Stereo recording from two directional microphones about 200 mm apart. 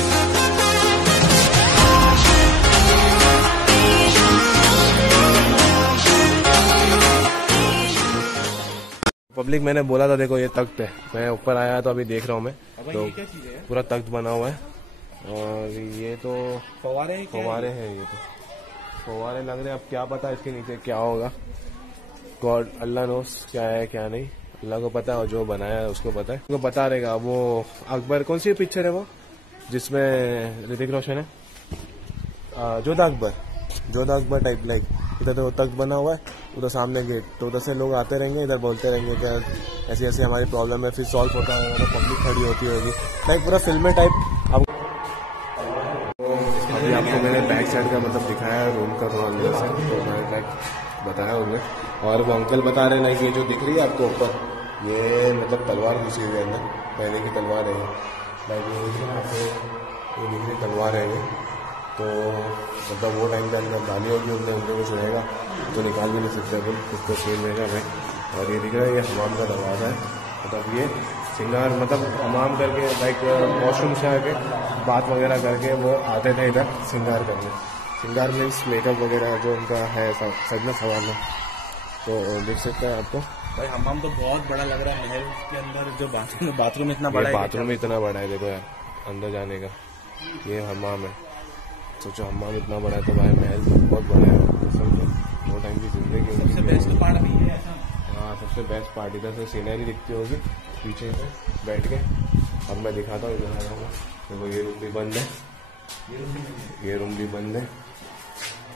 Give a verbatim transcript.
Public मैंने बोला था देखो ये तख्त है, मैं ऊपर आया तो अभी देख रहा हूँ मैं तो ये क्या चीज़ है? पूरा तख्त बना हुआ है और ये तो फवारे फवारे हैं, ये तो फवारे लग रहे हैं। अब क्या पता इसके नीचे क्या होगा, गॉड अल्लाह नोस क्या है क्या नहीं, अल्लाह को पता है और जो बनाया है उसको पता है, उसको पता रहेगा। वो अकबर कौन सी पिक्चर है वो जिसमें ऋतिक रोशन है, जोधा अकबर, जोधा अकबर टाइप लाइक इधर तो तख्त बना हुआ है, उधर सामने गेट, तो उधर से लोग आते रहेंगे, इधर बोलते रहेंगे क्या ऐसी ऐसी हमारी प्रॉब्लम है, फिर सॉल्व होता है, पब्लिक खड़ी होती होगी, लाइक पूरा फिल्म टाइप। अब अभी आपको मैंने बैक साइड का मतलब दिखाया रूम का थोड़ा अंदर से, तो मैंने लाइक बताया उन्हें, और वो अंकल बता रहे हैं लाइक ये जो दिख रही है आपको ऊपर, ये मतलब तलवार घुसी हुई है अंदर, पहले की तलवार है लाइक ये दिख रही तलवार है ये, तो मतलब वो टाइम के अंदर डाली होगी उनने, उनके कुछ रहेगा तो निकाल भी नहीं सकते अपन, उसको सीन रहेगा मैं। और ये दिख रहा है ये हमाम का दरवाज़ा है, मतलब ये सिंगार मतलब हमाम करके लाइक वॉशरूम से आके बात वगैरह करके वो आते थे इधर सिंगार करने, सिंगार मीन्स मेकअप वगैरह जो उनका है सजना सवाना, तो देख सकते हैं आपको भाई हमाम तो बहुत बड़ा लग रहा है, महल के अंदर जो बाथरूम बाथरूम इतना बड़ा है, बाथरूम इतना बड़ा है देखो यार अंदर जाने का, ये हमाम है, सोचो हमाम इतना बड़ा है तो भाई महल तो बहुत बड़ा है, समझो वो टाइम की जिंदगी सबसे बेस्ट पार्ट भी है ऐसा। हाँ सबसे बेस्ट पार्ट इधर से सीनरी दिखती होगी पीछे से बैठ के, अब मैं दिखाता हूँ इधर आऊँगा, देखो ये रूम भी बंद है, ये रूम भी बंद है,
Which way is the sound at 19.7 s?
5° left (ahead or behind).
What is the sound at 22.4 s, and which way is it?
A man's voice, 10° left (ahead or behind).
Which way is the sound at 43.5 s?
15° right (ahead or behind).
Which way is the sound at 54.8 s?
20° right (ahead or behind).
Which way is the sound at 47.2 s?
15° right (ahead or behind).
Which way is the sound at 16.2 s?
Centre (ahead or behind).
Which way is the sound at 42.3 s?
15° right (ahead or behind).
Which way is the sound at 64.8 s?
15° right (ahead or behind).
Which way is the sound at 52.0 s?
20° right (ahead or behind).